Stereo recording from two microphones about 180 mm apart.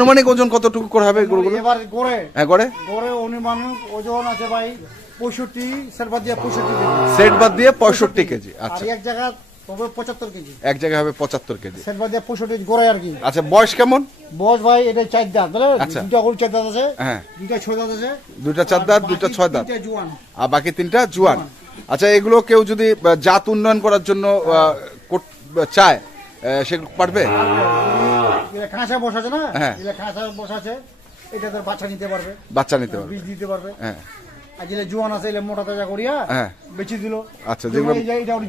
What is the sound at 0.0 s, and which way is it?
A man's voice, centre (ahead or behind).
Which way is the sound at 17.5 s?
60° left (ahead or behind).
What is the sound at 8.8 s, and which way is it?
A man's voice, 15° left (ahead or behind).